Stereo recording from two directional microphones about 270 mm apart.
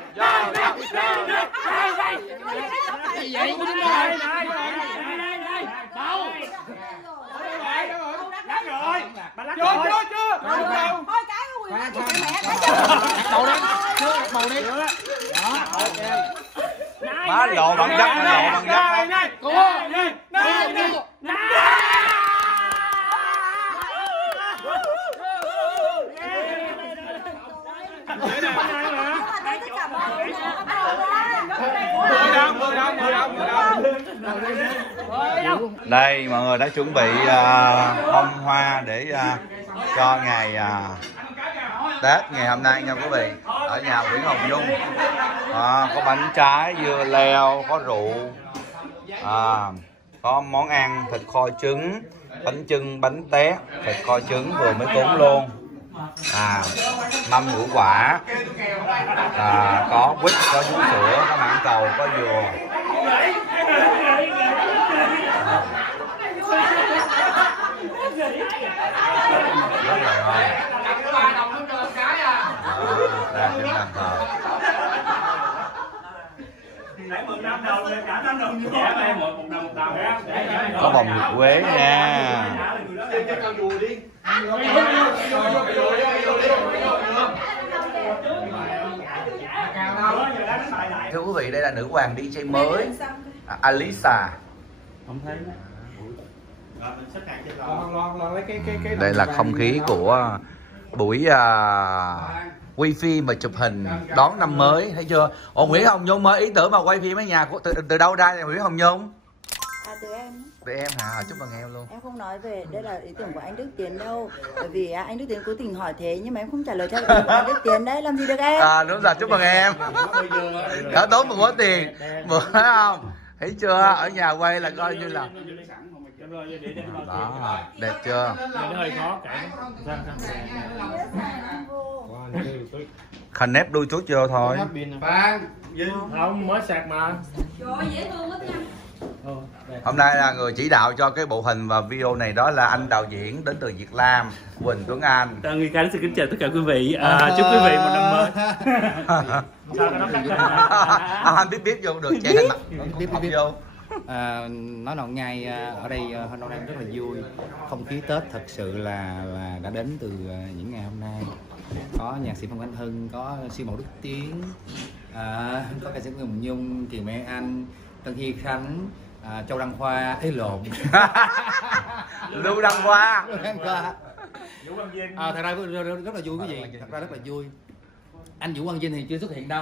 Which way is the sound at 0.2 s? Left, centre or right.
Centre.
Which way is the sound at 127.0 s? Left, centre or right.
Left.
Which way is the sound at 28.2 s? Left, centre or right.
Centre.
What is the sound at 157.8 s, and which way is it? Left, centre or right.
Speech, centre.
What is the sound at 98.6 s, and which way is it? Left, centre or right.
A man's voice, centre.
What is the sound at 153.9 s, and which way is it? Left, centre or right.
Speech, centre.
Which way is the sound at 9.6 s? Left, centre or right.
Centre.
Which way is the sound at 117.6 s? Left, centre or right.
Centre.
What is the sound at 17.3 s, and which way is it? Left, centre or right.
A man's voice, centre.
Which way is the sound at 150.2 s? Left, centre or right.
Centre.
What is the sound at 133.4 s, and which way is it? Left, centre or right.
Speech, centre.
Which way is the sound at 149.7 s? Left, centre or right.
Left.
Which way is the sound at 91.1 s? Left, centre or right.
Centre.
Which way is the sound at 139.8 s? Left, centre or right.
Centre.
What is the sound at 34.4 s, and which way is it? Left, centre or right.
A man's voice, centre.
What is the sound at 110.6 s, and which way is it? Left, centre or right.
Speech, centre.